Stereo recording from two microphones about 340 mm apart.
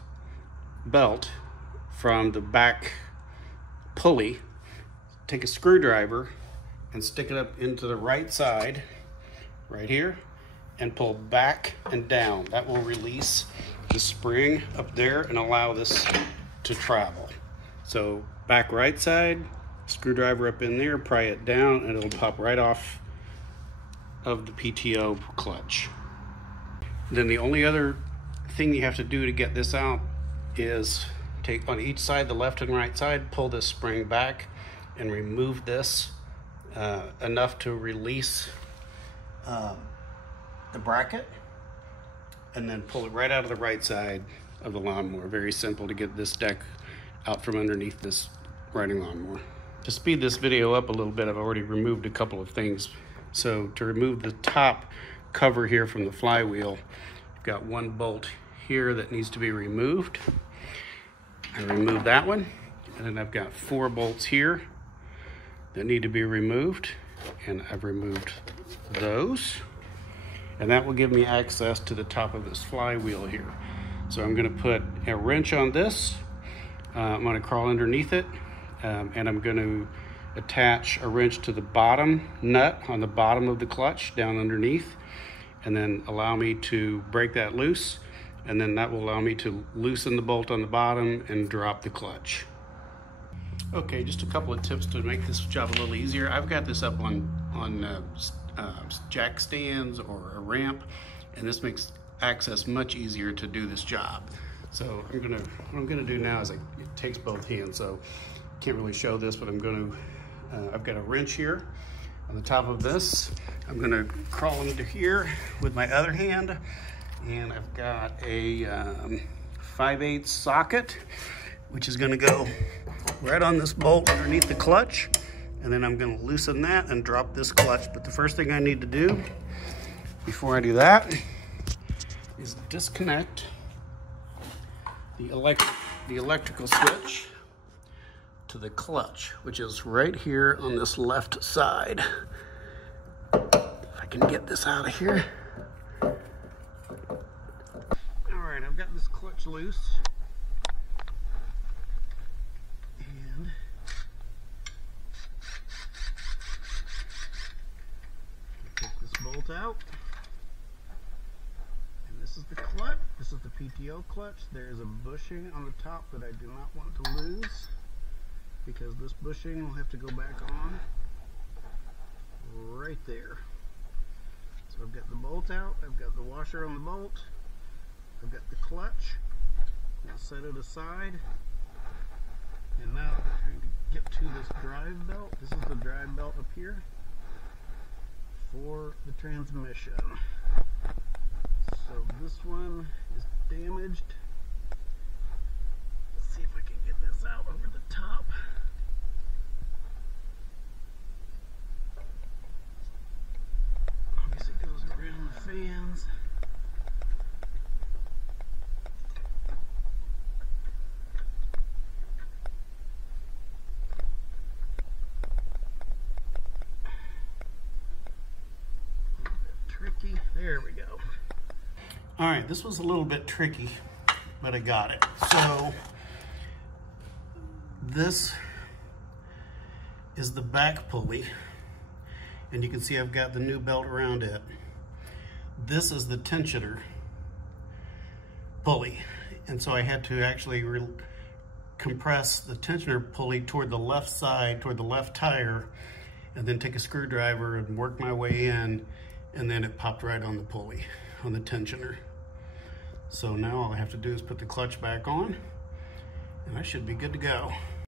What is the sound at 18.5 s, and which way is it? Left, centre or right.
Speech, centre.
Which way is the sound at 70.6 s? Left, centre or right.
Centre.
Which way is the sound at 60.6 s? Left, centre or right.
Centre.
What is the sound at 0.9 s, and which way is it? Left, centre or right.
Speech, centre.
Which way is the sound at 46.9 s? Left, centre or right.
Centre.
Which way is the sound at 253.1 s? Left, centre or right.
Centre.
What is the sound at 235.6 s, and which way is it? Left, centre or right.
Speech, centre.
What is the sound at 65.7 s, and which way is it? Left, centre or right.
Speech, centre.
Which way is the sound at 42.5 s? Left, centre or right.
Centre.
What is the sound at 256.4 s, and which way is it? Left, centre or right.
A man's voice, centre.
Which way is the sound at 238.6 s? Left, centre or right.
Centre.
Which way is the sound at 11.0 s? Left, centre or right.
Centre.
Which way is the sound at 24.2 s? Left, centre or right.
Centre.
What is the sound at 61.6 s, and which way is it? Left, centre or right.
Speech, centre.